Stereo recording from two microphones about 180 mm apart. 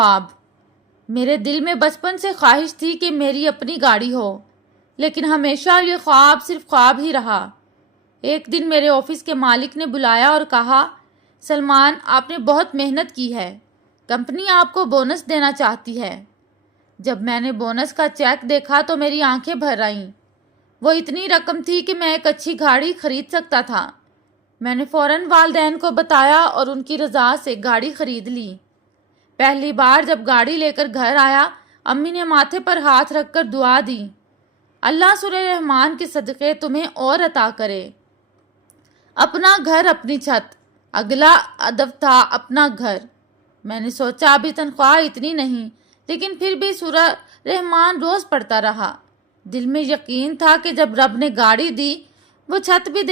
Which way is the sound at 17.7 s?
20° right (ahead or behind).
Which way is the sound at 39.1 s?
25° right (ahead or behind).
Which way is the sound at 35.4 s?
30° right (ahead or behind).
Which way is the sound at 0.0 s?
25° right (ahead or behind).